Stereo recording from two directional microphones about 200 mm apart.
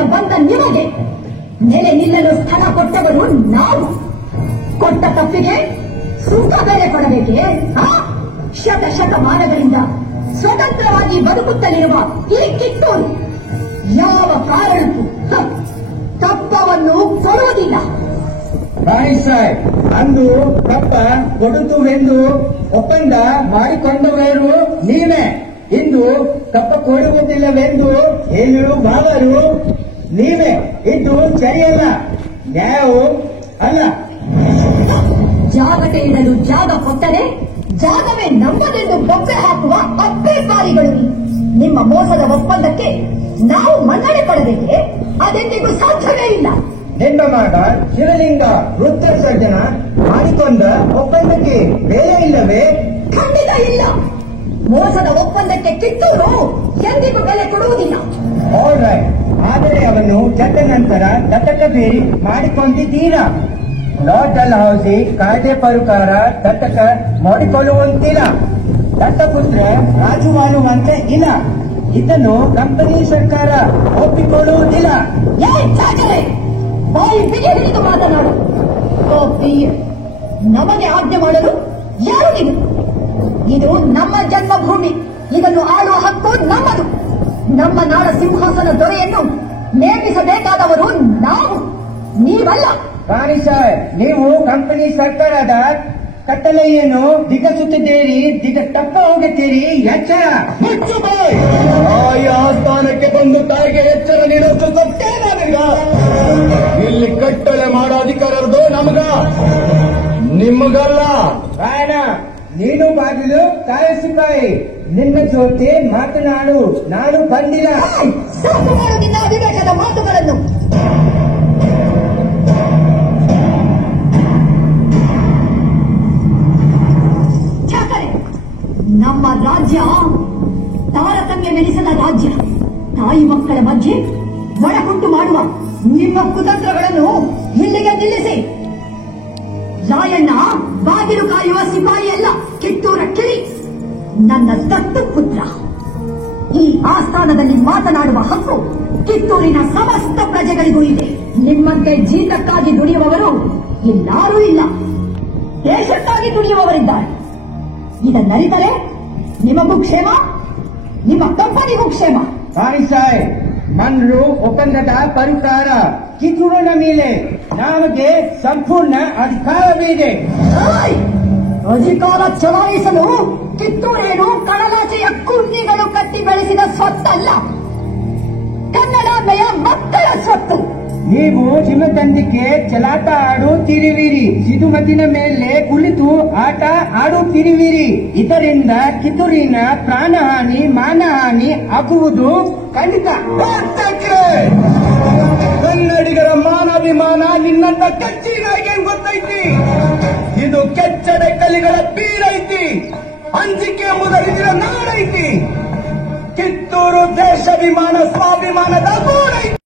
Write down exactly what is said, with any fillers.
ಬಂದ ನಿಮಗೆ ನೆಲೆ ನಿಲ್ಲಲು ಸ್ಥಳ ಕೊಟ್ಟವರು ನಾವು. ಕೊಟ್ಟ ತಪ್ಪಿಗೆ ಸುಖ ಬೇರೆ ಕೊಡಬೇಕೆ? ಶತ ಶತಮಾನಗಳಿಂದ ಸ್ವತಂತ್ರವಾಗಿ ಬದುಕುತ್ತಲಿರುವ ಈ ಕಿತ್ತೂರು ಯಾವ ಕಾರಣಕ್ಕೂ ಕಪ್ಪವನ್ನು ಕೊಡುವುದಿಲ್ಲ. ರಾಣಿ ಸಾಹೇಬ್, ಅಂದು ಕಪ್ಪ ಕೊಡುತ್ತುವೆಂದು ಒಪ್ಪಂದ ಮಾಡಿಕೊಂಡವರು ನೀವೇ. ಇಂದು ಕಪ್ಪ ಕೊಡುವುದಿಲ್ಲವೆಂದು ಹೇಳುವವರು ನೀವೇ. ಇದು ಸರಿಯಲ್ಲ, ನ್ಯಾಯವು ಅಲ್ಲ. ಜಾಗಟೆ ಇಡಲು ಜಾಗ ಕೊಟ್ಟರೆ ಜಾಗವೇ ನಮ್ಮದೆಂದು ಬೊಬ್ಬೆ ಹಾಕುವ ಅಪ್ಪೇಪಾರಿಗಳು. ನಿಮ್ಮ ಮೋಸದ ಒಪ್ಪಂದಕ್ಕೆ ನಾವು ಮನ್ನಣೆ ಪಡಬೇಕೆ? ಅದೆಂದಿಗೂ ಸಾಧ್ಯವೇ ಇಲ್ಲ. ನಿಮ್ಮ ಮಾಡ ಶಿವಲಿಂಗ ರುದ್ರ ಸರ್ಜನ ಮಾಡಿಕೊಂಡ ಒಪ್ಪಂದಕ್ಕೆ ಬೆಲೆ ಇಲ್ಲವೇ? ಖಂಡಿತ ಇಲ್ಲ. ಮೋಸದ ಒಪ್ಪಂದಕ್ಕೆ ಕಿತ್ತೂರು ಎಂದಿಗೂ ಬೆಲೆ ಕೊಡುವುದಿಲ್ಲ. ಆಲ್ ರೈಟ್, ಆದರೆ ಅವನು ಚಟ್ಟ ನಂತರ ದತ್ತಕ ಬೇರಿ ಮಾಡಿಕೊಂಡಿದ್ದೀರಾ. ಲಾರ್ಡ್ ಡಲ್ಹೌಸಿ ಕಾಯ್ದೆ ಪ್ರಕಾರ ದತ್ತಕ ಮಾಡಿಕೊಳ್ಳುವಂತಿಲ್ಲ. ದತ್ತಪುತ್ರ ರಾಜು ಮಾಡುವಂತೆ ಇಲ್ಲ. ಇದನ್ನು ಕಂಪನಿ ಸರ್ಕಾರ ಒಪ್ಪಿಕೊಳ್ಳುವುದಿಲ್ಲ. ಬಾಯಿ ಬಿಗಿ ಹಿಡಿದು ಮಾತನಾಡು. ನಮಗೆ ಆಜ್ಞೆ ಮಾಡಲು ಯಾರು ನೀವು? ಇದು ನಮ್ಮ ಜನ್ಮಭೂಮಿ. ಇದನ್ನು ಆಳುವ ಹಕ್ಕು ನಮ್ಮದು. ನಮ್ಮ ನಾಡ ಸಿಂಹಾಸನ ದೊರೆಯನ್ನು ನೇಮಿಸಬೇಕಾದವರು ನಾವು, ನೀವಲ್ಲ. ರಾಣಿ ಸಾಹೇಬ್, ನೀವು ಕಂಪನಿ ಸರ್ಕಾರದ ಕಟ್ಟಳೆಯನ್ನು ದಿಗಸುತ್ತಿದ್ದೀರಿ. ದಿಗ ತಪ್ಪ ಹೋಗುತ್ತೀರಿ. ಎಚ್ಚರ. ಆಯಾ ಸ್ಥಾನಕ್ಕೆ ಬಂದು ತಾಯಿಗೆ ಎಚ್ಚರ ನೀಡೋದು ಗೊತ್ತೇನ ನಿಮ್ಗ? ಇಲ್ಲಿ ಕಟ್ಟಳೆ ಮಾಡೋ ಅಧಿಕಾರದ್ದು ನಮಗ, ನಿಮಗಲ್ಲ. ರಾಯಣ, ನೀನು ಬಾಗಿಲು ಕಾಯಿಸಿಕಾಯಿ. ನಿನ್ನ ಜೊತೆ ಮಾತನಾಡು ನಾನು ಬಂದಿಲ್ಲ. ಸಾಕು ಮಾಡು ನಿನ್ನ ಅವಿವೇಕದ ಮಾತುಗಳನ್ನು. ನಮ್ಮ ರಾಜ್ಯ ತಾರತಮ್ಯವೆನಿಸದ ರಾಜ್ಯ. ತಾಯಿ ಮಕ್ಕಳ ಮಧ್ಯೆ ಒಳಗುಂಟು ಮಾಡುವ ನಿಮ್ಮ ಕುತಂತ್ರಗಳನ್ನು ಇಲ್ಲಿಗೆ ನಿಲ್ಲಿಸಿ. ರಾಯಣ್ಣ ಬಾಗಿಲು ಕಾಯುವ ಸಿಪಾಯಿಯಲ್ಲ, ಕಿತ್ತೂರ ಕಿಳಿ. ನನ್ನ ದತ್ತು ಪುತ್ರ. ಈ ಆಸ್ಥಾನದಲ್ಲಿ ಮಾತನಾಡುವ ಹಕ್ಕು ಕಿತ್ತೂರಿನ ಸಮಸ್ತ ಪ್ರಜೆಗಳಿಗೂ ಇದೆ. ನಿಮ್ಮಂತೆ ಜೀತಕ್ಕಾಗಿ ದುಡಿಯುವವರು ಎಲ್ಲರೂ ಇಲ್ಲ. ದೇಶಕ್ಕಾಗಿ ದುಡಿಯುವವರಿದ್ದಾರೆ. ಇದನ್ನರಿತರೆ ನಿಮಗೂ ಕ್ಷೇಮ, ನಿಮ್ಮ ಕಂಪನಿಗೂ ಕ್ಷೇಮ. ರಾಣಿ ಸಾಹೇಬ್, ಮನ್ರು ಒಪ್ಪಂದದ ಪ್ರಕಾರ ಕಿತ್ತೂರಿನ ಮೇಲೆ ನಮಗೆ ಸಂಪೂರ್ಣ ಅಧಿಕಾರವಿದೆ. ಅಧಿಕಾರ ಚಲಾಯಿಸಲು ಕಿತ್ತೂರೇನು ಕಡಲಾಚೆಯ ಕುರ್ನಿಗಳು ಕಟ್ಟಿ ಬೆಳೆಸಿದ ಸ್ವತ್ತಲ್ಲ, ಕನ್ನಡಾಂಬೆಯ ಮಕ್ಕಳ ಸ್ವತ್ತು. ನೀವು ನಿಮ್ಮ ತಂದೆಗೆ ಚಲಾಟ ಆಡುತ್ತಿರುವಿರಿ. ಸಿದುಮತಿನ ಮೇಲೆ ಕುಳಿತು ಆಟ ಆಡುತ್ತಿರುವಿರಿ. ಇದರಿಂದ ಕಿತ್ತೂರಿನ ಪ್ರಾಣಹಾನಿ ಮಾನಹಾನಿ ಆಗುವುದು ಖಂಡಿತ. ಕನ್ನಡಿಗರ ಮಾನಾಭಿಮಾನ ನಿನ್ನಂತ ಕಚ್ಚಿನಾಗೆ ಗೊತ್ತೈತಿ. ಇದು ಕೆಚ್ಚಡೆ ಕಲಿಗಳ ಬೀರೈತಿ. ಅಂಜಿಕೆ ಮುದರಿಸಿದ ನಾಡೈತಿ. ಕಿತ್ತೂರು ದೇಶಾಭಿಮಾನ ಸ್ವಾಭಿಮಾನದ ಗೂಡೈತಿ.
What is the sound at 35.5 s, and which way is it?
A woman's voice, 50° right (ahead or behind).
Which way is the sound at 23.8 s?
50° right (ahead or behind).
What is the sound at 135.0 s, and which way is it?
A woman's voice, centre (ahead or behind).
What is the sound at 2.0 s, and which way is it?
A woman's voice, 55° right (ahead or behind).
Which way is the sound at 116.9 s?
50° right (ahead or behind).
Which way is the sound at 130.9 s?
40° right (ahead or behind).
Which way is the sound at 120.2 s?
40° right (ahead or behind).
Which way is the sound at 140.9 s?
40° right (ahead or behind).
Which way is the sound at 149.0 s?
25° right (ahead or behind).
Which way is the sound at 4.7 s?
55° right (ahead or behind).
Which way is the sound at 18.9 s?
50° right (ahead or behind).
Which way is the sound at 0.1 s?
55° right (ahead or behind).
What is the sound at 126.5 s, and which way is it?
Music, 40° right (ahead or behind).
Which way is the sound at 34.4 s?
35° right (ahead or behind).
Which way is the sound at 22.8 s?
60° right (ahead or behind).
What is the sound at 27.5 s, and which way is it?
Speech, 55° right (ahead or behind).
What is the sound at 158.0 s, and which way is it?
A woman's voice, 30° right (ahead or behind).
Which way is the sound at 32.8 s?
35° right (ahead or behind).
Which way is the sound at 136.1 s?
35° right (ahead or behind).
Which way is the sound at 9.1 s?
60° right (ahead or behind).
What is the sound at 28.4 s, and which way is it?
Speech, 35° right (ahead or behind).